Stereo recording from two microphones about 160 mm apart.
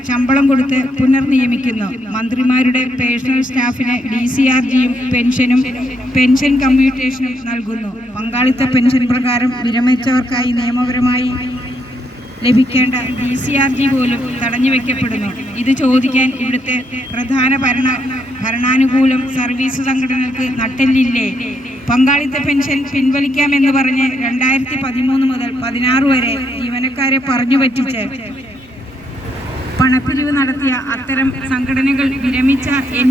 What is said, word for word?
ശമ്പളം കൊടുത്ത് പുനർനിയമിക്കുന്നു. മന്ത്രിമാരുടെ പേഴ്സണൽ സ്റ്റാഫിന് ഡി സി ആർ ജിയും പെൻഷനും പെൻഷൻ കമ്മ്യൂട്ടേഷനും നൽകുന്നു. പങ്കാളിത്ത പെൻഷൻ പ്രകാരം വിരമിച്ചവർക്കായി നിയമപരമായി ലഭിക്കേണ്ട ഡി സി ആർ ജി പോലും തടഞ്ഞുവെക്കപ്പെടുന്നു. ഇത് ചോദിക്കാൻ ഇവിടുത്തെ പ്രധാന ഭരണ ഭരണാനുകൂലം സർവീസ് സംഘടനകൾക്ക് നട്ടെല്ലില്ലേ? പങ്കാളിത്ത പെൻഷൻ പിൻവലിക്കാമെന്ന് പറഞ്ഞ് രണ്ടായിരത്തി പതിമൂന്ന് മുതൽ പതിനാറ് വരെ ജീവനക്കാരെ പറഞ്ഞു പറ്റിച്ച് പണപ്പിരിവ് നടത്തിയ അത്തരം സംഘടനകൾ വിരമിച്ച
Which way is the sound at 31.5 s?
5° right (ahead or behind).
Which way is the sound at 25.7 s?
35° left (ahead or behind).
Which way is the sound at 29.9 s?
20° left (ahead or behind).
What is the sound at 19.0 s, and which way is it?
A man's voice, 50° left (ahead or behind).